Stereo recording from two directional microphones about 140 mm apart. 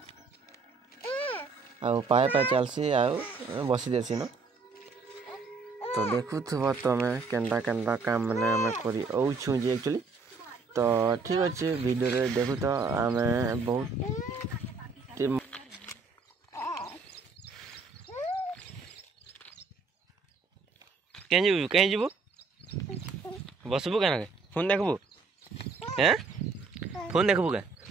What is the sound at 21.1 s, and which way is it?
Speech, centre (ahead or behind).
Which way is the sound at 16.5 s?
20° left (ahead or behind).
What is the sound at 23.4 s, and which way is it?
Speech, 5° right (ahead or behind).